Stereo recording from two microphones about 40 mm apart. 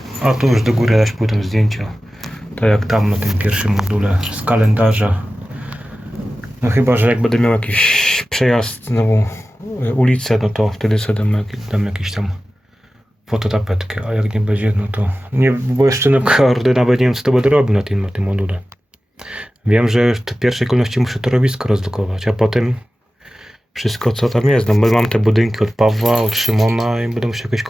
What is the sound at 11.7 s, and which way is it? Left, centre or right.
Speech, centre.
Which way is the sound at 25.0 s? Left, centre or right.
Centre.